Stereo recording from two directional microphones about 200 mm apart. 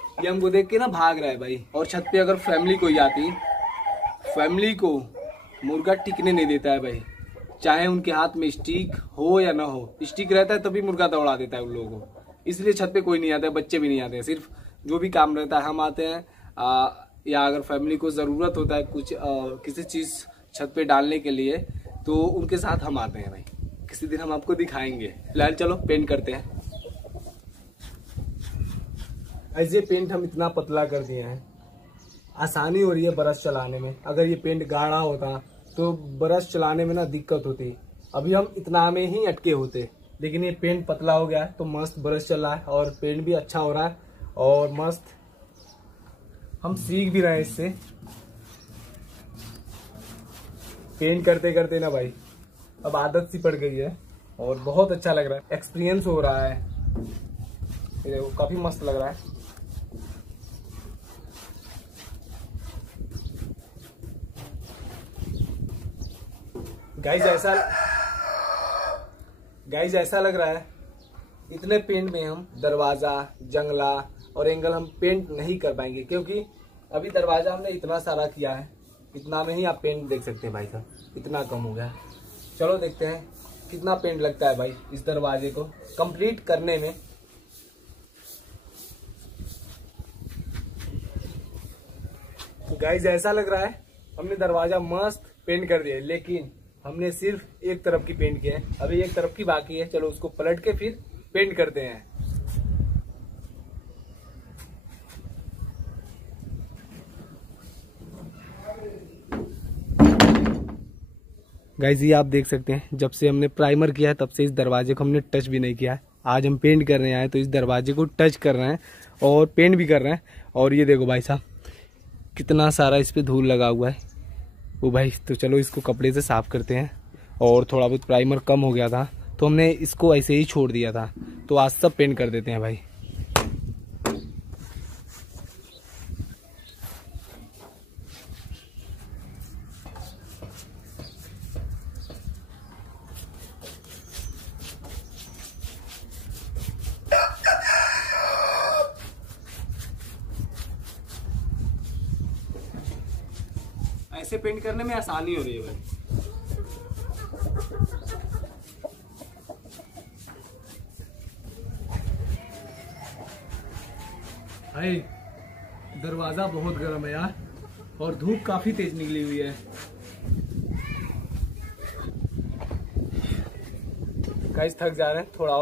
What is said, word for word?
ये हमको देख के ना भाग रहा है भाई। और छत पे अगर फैमिली कोई आती, फैमिली को मुर्गा टिकने नहीं देता है भाई, चाहे उनके हाथ में स्टिक हो या ना हो। स्टिक रहता है तभी मुर्गा दौड़ा देता है उन लोगों को, इसलिए छत पे कोई नहीं आता है, बच्चे भी नहीं आते हैं। सिर्फ जो भी काम रहता है हम आते हैं, आ, या अगर फैमिली को ज़रूरत होता है कुछ आ, किसी चीज़ छत पे डालने के लिए तो उनके साथ हम आते हैं भाई। किसी दिन हम आपको दिखाएंगे। फिलहाल चलो पेंट करते हैं। ऐसे पेंट हम इतना पतला कर दिए हैं, आसानी हो रही है ब्रश चलाने में। अगर ये पेंट गाढ़ा होता तो ब्रश चलाने में ना दिक्कत होती, अभी हम इतना में ही अटके होते। लेकिन ये पेंट पतला हो गया है तो मस्त ब्रश चल रहा है और पेंट भी अच्छा हो रहा है और मस्त हम सीख भी रहे हैं इससे। पेंट करते करते ना भाई अब आदत सी पड़ गई है और बहुत अच्छा लग रहा है, एक्सपीरियंस हो रहा है, ये काफी मस्त लग रहा है। गाइज ऐसा गाइज ऐसा लग रहा है इतने पेंट में हम दरवाजा, जंगला और एंगल हम पेंट नहीं कर पाएंगे, क्योंकि अभी दरवाजा हमने इतना सारा किया है, इतना में ही आप पेंट देख सकते हैं भाई साहब, इतना कम हो गया। चलो देखते हैं कितना पेंट लगता है भाई इस दरवाजे को कंप्लीट करने में। गाइज ऐसा लग रहा है हमने दरवाजा मस्त पेंट कर दिया, लेकिन हमने सिर्फ एक तरफ की पेंट किया है, अभी एक तरफ की बाकी है। चलो उसको पलट के फिर पेंट करते हैं। गाइस ये आप देख सकते हैं जब से हमने प्राइमर किया है तब से इस दरवाजे को हमने टच भी नहीं किया है। आज हम पेंट करने आए तो इस दरवाजे को टच कर रहे हैं और पेंट भी कर रहे हैं। और ये देखो भाई साहब कितना सारा इस पे धूल लगा हुआ है वो भाई। तो चलो इसको कपड़े से साफ करते हैं। और थोड़ा बहुत प्राइमर कम हो गया था तो हमने इसको ऐसे ही छोड़ दिया था, तो आज सब पेंट कर देते हैं भाई। ऐसे पेंट करने में आसानी हो रही है भाई। भाई दरवाजा बहुत गर्म है यार और धूप काफी तेज निकली हुई है। गाइस थक जा रहे हैं थोड़ा और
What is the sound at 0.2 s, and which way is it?
A man's voice, centre (ahead or behind).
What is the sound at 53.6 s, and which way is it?
A man's voice, 10° left (ahead or behind).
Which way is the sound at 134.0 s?
10° left (ahead or behind).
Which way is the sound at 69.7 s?
15° right (ahead or behind).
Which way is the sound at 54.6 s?
10° right (ahead or behind).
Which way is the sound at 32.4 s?
15° right (ahead or behind).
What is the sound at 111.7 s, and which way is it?
Speech, 5° left (ahead or behind).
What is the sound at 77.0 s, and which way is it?
A man's voice, 10° left (ahead or behind).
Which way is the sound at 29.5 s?
15° right (ahead or behind).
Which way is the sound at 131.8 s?
Centre (ahead or behind).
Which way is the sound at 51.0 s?
15° right (ahead or behind).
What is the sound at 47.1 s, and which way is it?
Speech, 15° right (ahead or behind).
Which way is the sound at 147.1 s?
45° left (ahead or behind).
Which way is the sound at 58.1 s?
15° right (ahead or behind).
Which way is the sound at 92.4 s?
10° right (ahead or behind).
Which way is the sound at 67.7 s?
45° left (ahead or behind).